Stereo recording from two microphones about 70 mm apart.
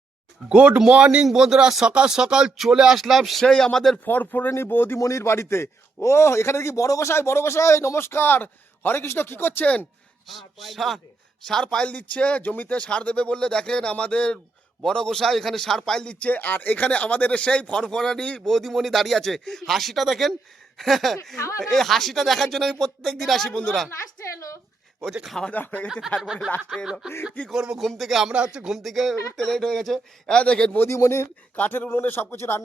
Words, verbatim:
Good morning বন্ধুরা, সকাল সকাল চলে আসলাম সেই আমাদের ফরফরনি বৌদিমণির বাড়িতে। ও এখানে কি বড় গোসাই, বড় গোসাই নমস্কার, হরে কৃষ্ণ। কি করছেন? সার সার পাইল দিচ্ছে, জমিতে সার দেবে বললে দেখেন আমাদের বড় গোসাই এখানে সার পাইল দিচ্ছে। আর এখানে আমাদের সেই ফরফরানি বৌদিমণি দাঁড়িয়ে আছে, হাসিটা দেখেন। এই হাসিটা দেখার জন্য আমি প্রত্যেক দিন আসি বন্ধুরা। ও যে খাওয়া দাওয়া হয়ে গেছে তারপরে লাস্টে এলো, কি করবো ঘুম থেকে, আমরা হচ্ছে ঘুম থেকে উঠতে লেট হয়ে গেছে। হ্যাঁ দেখেন বৌদিমণির কাঠের উনুনে সব কিছু রান্না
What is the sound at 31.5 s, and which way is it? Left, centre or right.
Speech, left.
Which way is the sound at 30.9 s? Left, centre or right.
Left.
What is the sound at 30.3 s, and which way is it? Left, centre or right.
Speech, centre.